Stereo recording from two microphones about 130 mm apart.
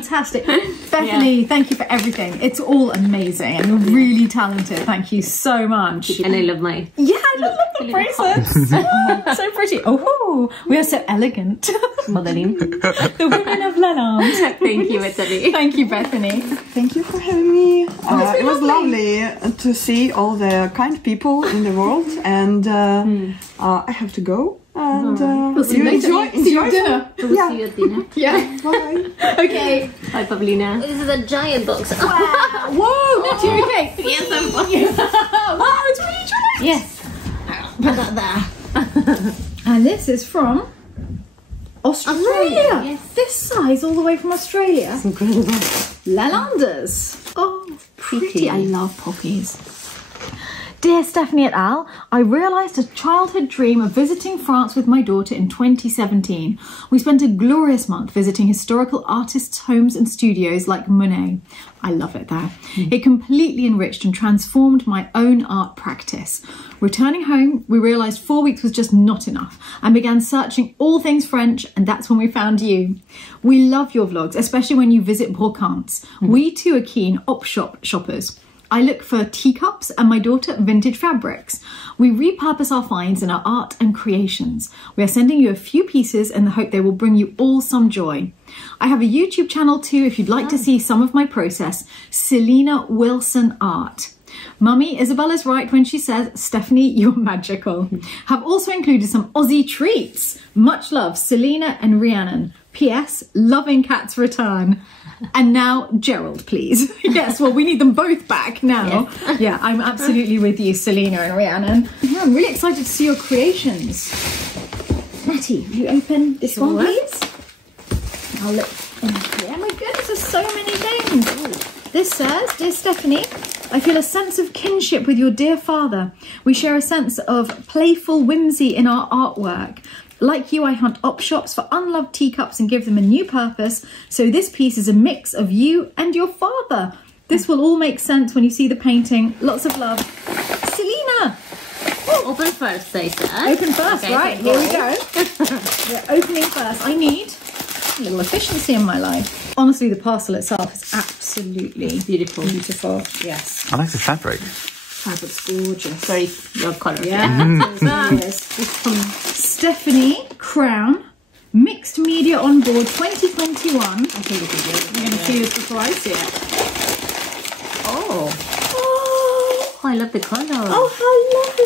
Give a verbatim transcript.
Fantastic. Bethany, yeah. Thank you for everything. It's all amazing and you're really talented. Thank you so much. And I love my... Yeah, I love the bracelets. So pretty. Oh, we are so elegant. Modeling. The women of Lenarm. Thank you, Italy. Thank you, Bethany. Thank you for having me. Uh, it was lovely to see all the kind people in the world, and uh, mm. uh, I have to go. And uh, we'll see you enjoy, enjoy see you at dinner. We'll yeah. see you at dinner. Yeah. Bye. Okay. Bye, Pavlina. This is a giant box. Wow. Whoa! Not you, okay? Yes, I'm fine. Wow, it's really giant. Yes. Put that there. And this is from Australia. Australia. Yes. This size all the way from Australia. That's incredible. Lalanders. Oh, pretty. pretty. I love poppies. Dear Stephanie et al., I realised a childhood dream of visiting France with my daughter in twenty seventeen. We spent a glorious month visiting historical artists' homes and studios like Monet. I love it there. Mm. It completely enriched and transformed my own art practice. Returning home, we realised four weeks was just not enough and began searching all things French, and that's when we found you. We love your vlogs, especially when you visit Brocante. Mm. We too are keen op-shop shoppers. I look for teacups and my daughter vintage fabrics. We repurpose our finds in our art and creations. We are sending you a few pieces in the hope they will bring you all some joy. I have a YouTube channel too if you'd like oh. to see some of my process, Selena Wilson Art. Mummy Isabella's right when she says, Stephanie, you're magical. Have also included some Aussie treats. Much love, Selena and Rhiannon. P S Loving cats return. And now Gerald, please. Yes, well, we need them both back now. Yes. Yeah, I'm absolutely with you, Selena and Rhiannon. Yeah, I'm really excited to see your creations. Matty, you open this sure. one, please? I'll look in here. Oh my goodness, there's so many things. Ooh. This says, Dear Stephanie, I feel a sense of kinship with your dear father. We share a sense of playful whimsy in our artwork. Like you, I hunt op shops for unloved teacups and give them a new purpose. So this piece is a mix of you and your father. This will all make sense when you see the painting. Lots of love. Selena! Oh. Open first, they said. Open first, okay, right, here we go. We're opening first. I need a little efficiency in my life. Honestly, the parcel itself is absolutely beautiful. Beautiful, yes. I like the fabric. Fabric's gorgeous. Sorry, your colour. Yeah, mm. Stephanie Crown, Mixed Media on Board twenty twenty-one. I think it's good. You're going to see this before I see it. Oh. Oh, I love the colour. Oh, how lovely.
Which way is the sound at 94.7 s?
55° left (ahead or behind).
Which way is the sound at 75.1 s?
5° left (ahead or behind).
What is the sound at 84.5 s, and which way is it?
A woman's voice, 60° left (ahead or behind).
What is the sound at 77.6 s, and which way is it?
Speech, 20° left (ahead or behind).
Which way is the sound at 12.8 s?
5° left (ahead or behind).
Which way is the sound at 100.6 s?
55° left (ahead or behind).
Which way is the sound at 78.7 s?
55° left (ahead or behind).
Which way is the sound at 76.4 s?
50° left (ahead or behind).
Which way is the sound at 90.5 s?
55° left (ahead or behind).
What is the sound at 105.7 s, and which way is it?
A woman's voice, 5° left (ahead or behind).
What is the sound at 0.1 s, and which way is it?
A woman's voice, centre (ahead or behind).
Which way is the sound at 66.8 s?
55° left (ahead or behind).